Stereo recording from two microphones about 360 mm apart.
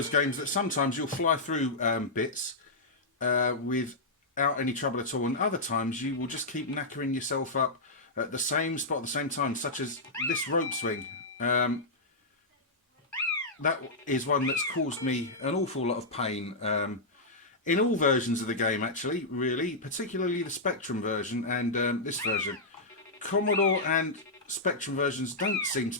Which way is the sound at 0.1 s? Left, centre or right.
Left.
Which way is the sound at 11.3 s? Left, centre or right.
Left.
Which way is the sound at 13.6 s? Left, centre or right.
Left.